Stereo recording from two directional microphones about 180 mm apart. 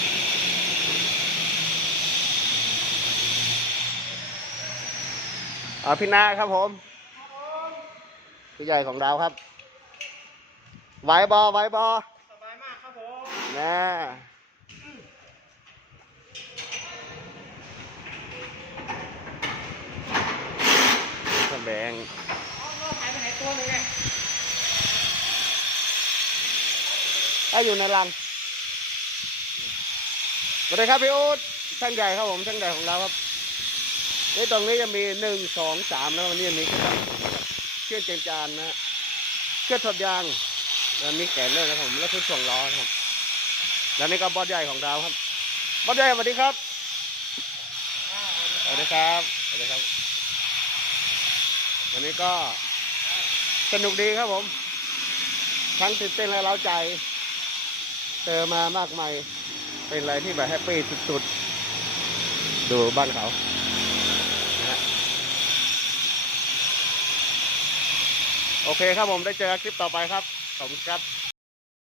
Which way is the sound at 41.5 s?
5° left (ahead or behind).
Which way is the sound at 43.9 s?
Centre (ahead or behind).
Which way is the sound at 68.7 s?
10° left (ahead or behind).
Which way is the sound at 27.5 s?
25° right (ahead or behind).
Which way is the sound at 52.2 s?
Centre (ahead or behind).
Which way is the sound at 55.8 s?
15° right (ahead or behind).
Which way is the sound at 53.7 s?
Centre (ahead or behind).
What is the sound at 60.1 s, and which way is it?
Speech, 10° right (ahead or behind).